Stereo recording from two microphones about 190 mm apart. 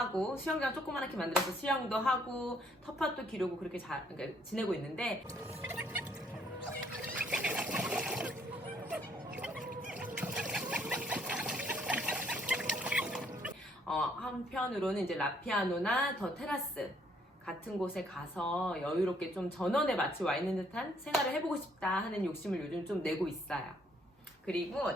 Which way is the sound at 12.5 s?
5° right (ahead or behind).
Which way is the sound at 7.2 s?
5° right (ahead or behind).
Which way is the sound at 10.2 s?
5° right (ahead or behind).